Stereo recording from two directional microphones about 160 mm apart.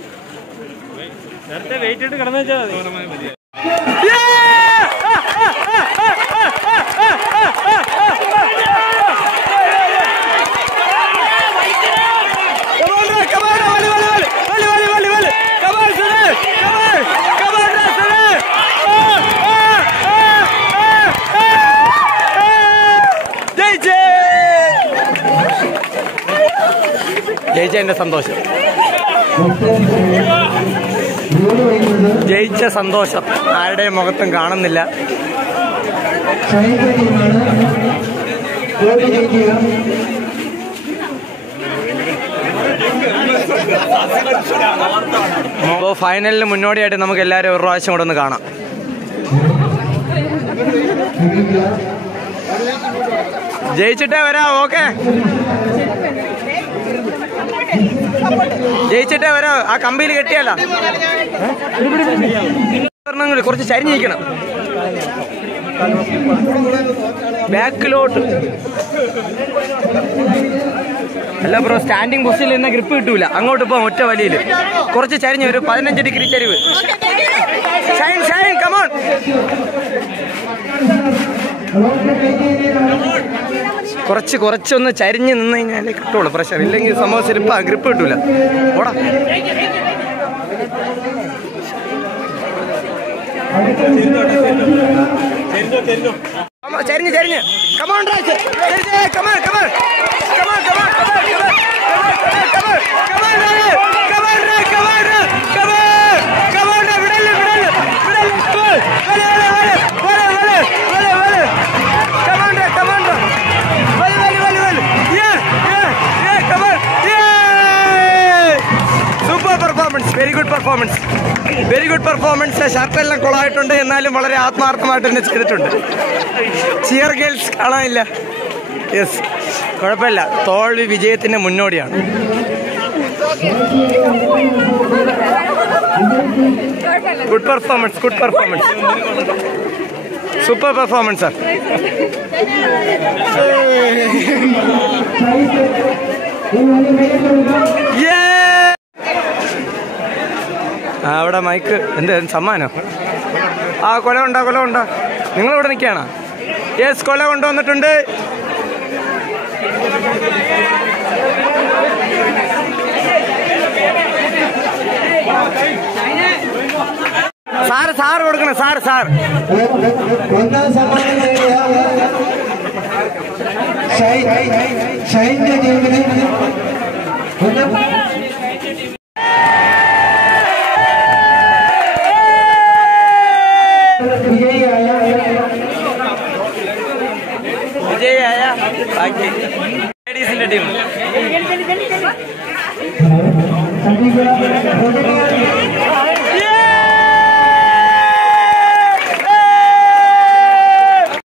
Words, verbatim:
നേരത്തെ വെയിറ്റ് ഇട്ട് കിടന്നു വെച്ചാൽ മതി. ജയിച്ചതിന്റെ സന്തോഷം, ജയിച്ച സന്തോഷം ആരുടെയും മുഖത്തും കാണുന്നില്ല. അപ്പോൾ ഫൈനലിന് മുന്നോടിയായിട്ട് നമുക്ക് എല്ലാവരും ഒരു പ്രാവശ്യം കൂടെ ഒന്ന് കാണാം. ജയിച്ചിട്ടേ വരാം. ഓക്കെ, ജയിച്ചിട്ടേ വരാം. ആ കമ്പിയിൽ കെട്ടിയല്ല, കുറച്ച് ചരിഞ്ഞിരിക്കണം. ബാക്കിലോട്ട് അല്ല ബ്രോ, സ്റ്റാൻഡിങ് പൊസിഷനിൽ നിന്ന് ഗ്രിപ്പ് കിട്ടൂല. അങ്ങോട്ട് പോകാം ഒറ്റ വലിയിൽ. കുറച്ച് ചരിഞ്ഞ് ഒരു പതിനഞ്ച് ഡിഗ്രി ചരിവ്. ഷൈൻ ഷൈൻ കമോൺ. കുറച്ച് കുറച്ചൊന്ന് ചരിഞ്ഞ് നിന്ന് കഴിഞ്ഞാലേ കിട്ടുള്ളൂ പ്രഷർ. ഇല്ലെങ്കിൽ സംഭവം ശരിപ്പാ, ഗ്രിപ്പ് കിട്ടൂല. ഓടാ, ചരിഞ്ഞ് ചരിഞ്ഞ് come on come on come on very good performance, very good performance. ഷർട്ടെല്ലാം കൊളായിട്ടുണ്ട്, എന്നാലും വളരെ ആത്മാർത്ഥമായിട്ട് തന്നെ ചെയ്തിട്ടുണ്ട്. ചിയർ ഗേൾസ് കാണാനില്ല. യെസ്, കുഴപ്പമില്ല. തോൽവി വിജയത്തിന്റെ മുന്നോടിയാണ്. Good performance, good performance, super performance sir. അവിടെ മൈക്ക് എന്ത് സമ്മാനോ? ആ കൊല ഉണ്ടാ കൊല ഉണ്ടാ നിങ്ങളിവിടെ നിൽക്കുകയാണോ? യെസ്, കൊല കൊണ്ടുവന്നിട്ടുണ്ട്. സാറ് സാറ് കൊടുക്കണം. സാർ സാർ വിജയായ ബാക്കി ലേഡീസിന്റെ ടീം.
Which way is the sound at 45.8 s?
5° right (ahead or behind).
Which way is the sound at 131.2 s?
10° right (ahead or behind).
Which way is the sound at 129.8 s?
15° right (ahead or behind).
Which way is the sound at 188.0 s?
Centre (ahead or behind).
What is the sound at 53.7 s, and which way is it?
A man's voice, 10° right (ahead or behind).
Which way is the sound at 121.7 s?
10° right (ahead or behind).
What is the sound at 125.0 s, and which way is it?
Speech, 15° right (ahead or behind).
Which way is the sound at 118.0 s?
10° right (ahead or behind).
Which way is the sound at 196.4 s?
Centre (ahead or behind).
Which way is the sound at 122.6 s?
Centre (ahead or behind).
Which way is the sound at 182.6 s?
5° left (ahead or behind).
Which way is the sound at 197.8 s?
Centre (ahead or behind).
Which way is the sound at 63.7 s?
Centre (ahead or behind).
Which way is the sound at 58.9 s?
10° right (ahead or behind).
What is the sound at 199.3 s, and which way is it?
Run, centre (ahead or behind).